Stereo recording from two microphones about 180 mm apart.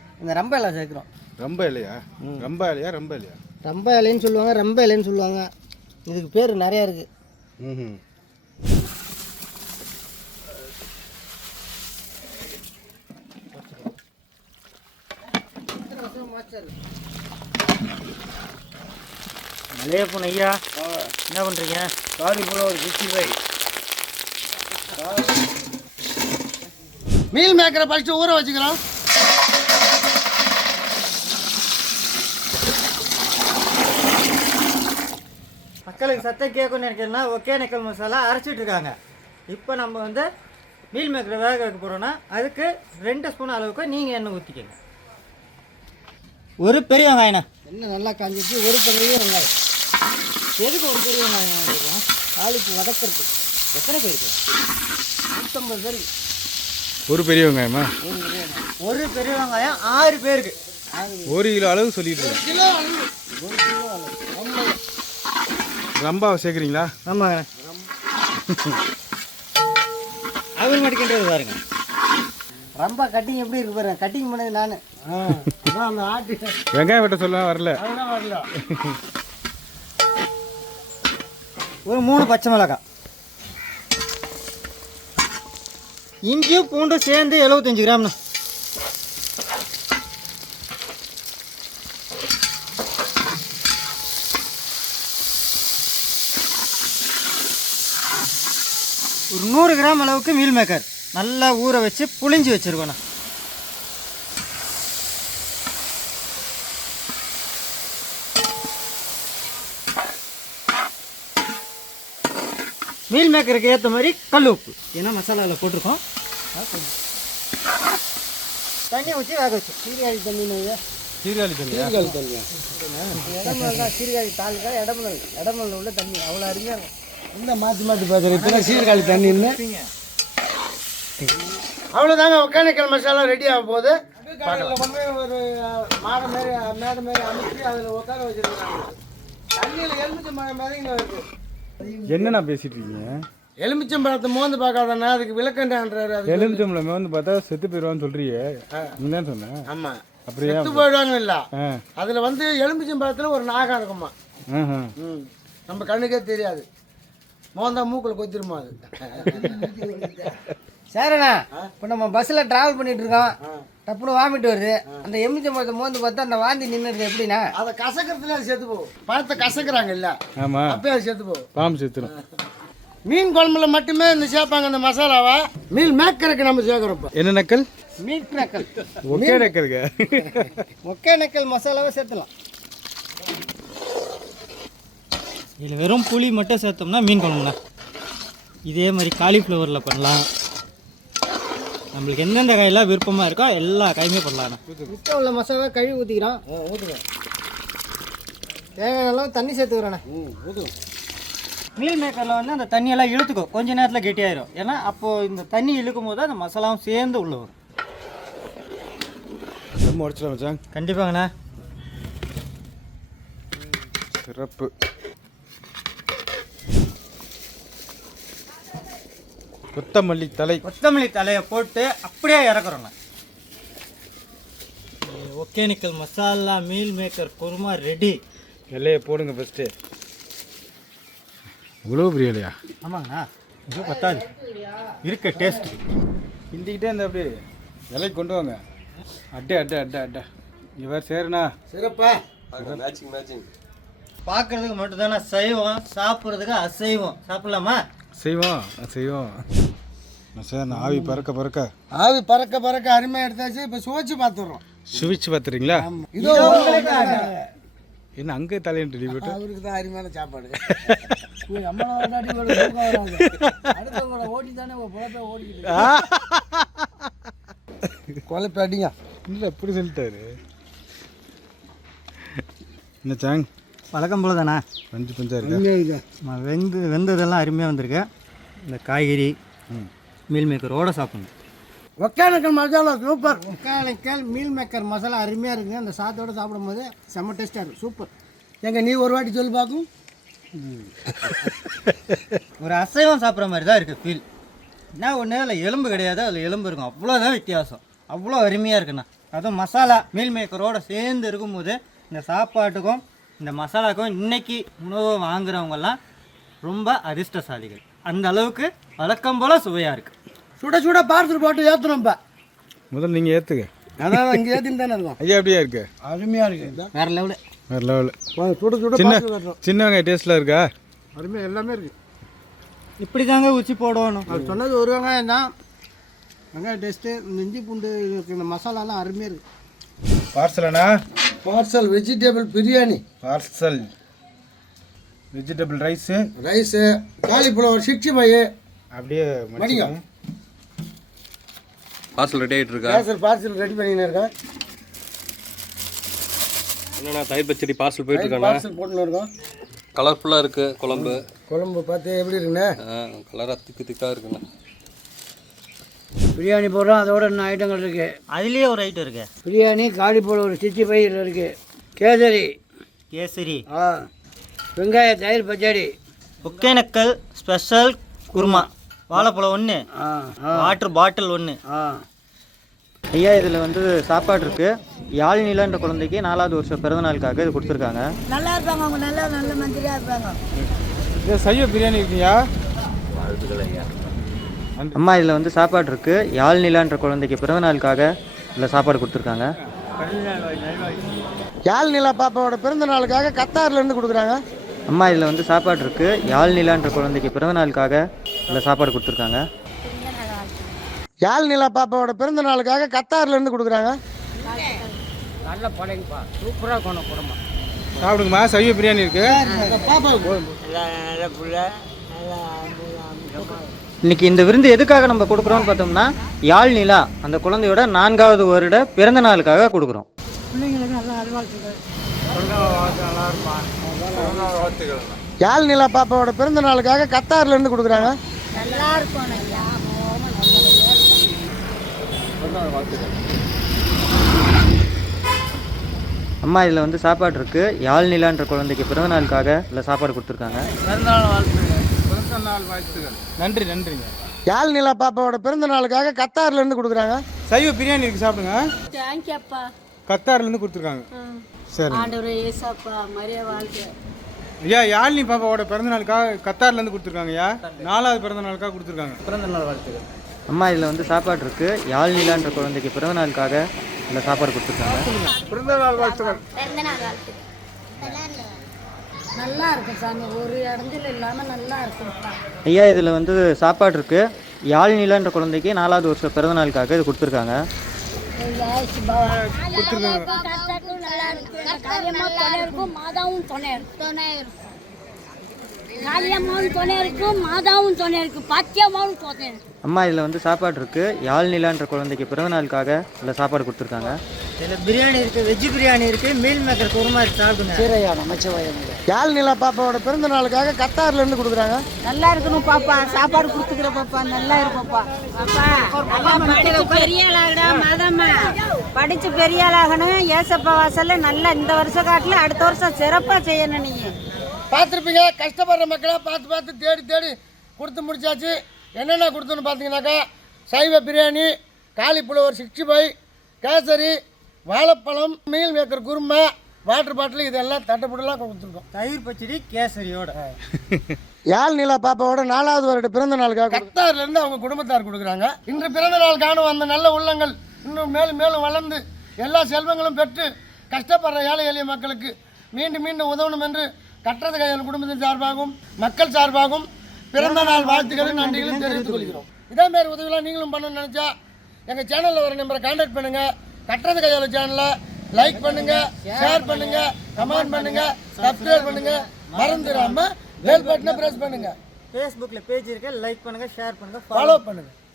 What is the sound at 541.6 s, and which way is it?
A man's voice, 5° right (ahead or behind).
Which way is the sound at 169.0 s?
Centre (ahead or behind).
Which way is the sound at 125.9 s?
45° right (ahead or behind).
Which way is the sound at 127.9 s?
30° right (ahead or behind).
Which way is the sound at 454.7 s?
Centre (ahead or behind).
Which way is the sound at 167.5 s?
20° right (ahead or behind).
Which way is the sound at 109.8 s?
30° right (ahead or behind).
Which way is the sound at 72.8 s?
15° right (ahead or behind).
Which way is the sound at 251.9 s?
5° left (ahead or behind).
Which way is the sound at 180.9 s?
45° left (ahead or behind).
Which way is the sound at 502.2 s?
10° right (ahead or behind).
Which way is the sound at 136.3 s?
15° right (ahead or behind).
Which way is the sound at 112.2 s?
15° right (ahead or behind).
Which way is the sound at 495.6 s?
70° right (ahead or behind).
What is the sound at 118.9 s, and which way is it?
Speech, 20° right (ahead or behind).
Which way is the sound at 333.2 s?
10° right (ahead or behind).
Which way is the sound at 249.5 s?
Centre (ahead or behind).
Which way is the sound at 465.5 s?
15° right (ahead or behind).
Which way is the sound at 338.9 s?
5° right (ahead or behind).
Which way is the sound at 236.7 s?
5° right (ahead or behind).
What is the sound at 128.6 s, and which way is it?
Stir, 45° right (ahead or behind).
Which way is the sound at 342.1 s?
Centre (ahead or behind).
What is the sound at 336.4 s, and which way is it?
Speech, 55° left (ahead or behind).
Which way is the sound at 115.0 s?
55° left (ahead or behind).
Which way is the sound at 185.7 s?
40° right (ahead or behind).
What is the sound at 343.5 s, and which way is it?
Speech, 15° left (ahead or behind).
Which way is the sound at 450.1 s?
10° left (ahead or behind).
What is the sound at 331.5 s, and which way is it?
A man's voice, 45° left (ahead or behind).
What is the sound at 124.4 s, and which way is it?
Speech, 15° right (ahead or behind).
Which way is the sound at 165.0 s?
5° right (ahead or behind).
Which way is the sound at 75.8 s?
15° left (ahead or behind).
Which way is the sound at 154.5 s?
10° right (ahead or behind).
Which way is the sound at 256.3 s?
15° left (ahead or behind).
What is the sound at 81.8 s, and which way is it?
Speech, 15° left (ahead or behind).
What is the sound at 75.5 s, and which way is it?
Stir, 10° right (ahead or behind).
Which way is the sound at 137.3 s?
15° left (ahead or behind).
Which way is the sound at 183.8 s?
25° right (ahead or behind).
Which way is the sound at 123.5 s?
55° right (ahead or behind).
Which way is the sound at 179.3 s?
15° left (ahead or behind).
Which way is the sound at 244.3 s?
10° right (ahead or behind).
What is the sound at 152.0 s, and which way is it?
A man's voice, centre (ahead or behind).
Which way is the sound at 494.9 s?
90° right.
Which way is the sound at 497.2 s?
90° right.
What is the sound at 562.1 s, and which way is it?
Speech, 15° left (ahead or behind).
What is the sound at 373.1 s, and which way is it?
Speech, centre (ahead or behind).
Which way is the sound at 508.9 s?
15° right (ahead or behind).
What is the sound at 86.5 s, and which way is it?
Speech, 20° right (ahead or behind).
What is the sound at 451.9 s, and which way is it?
Speech, centre (ahead or behind).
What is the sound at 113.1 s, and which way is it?
Speech, 10° left (ahead or behind).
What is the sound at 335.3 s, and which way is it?
Speech, 15° right (ahead or behind).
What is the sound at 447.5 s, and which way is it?
Speech, 5° right (ahead or behind).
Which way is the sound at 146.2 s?
10° right (ahead or behind).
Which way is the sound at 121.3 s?
5° right (ahead or behind).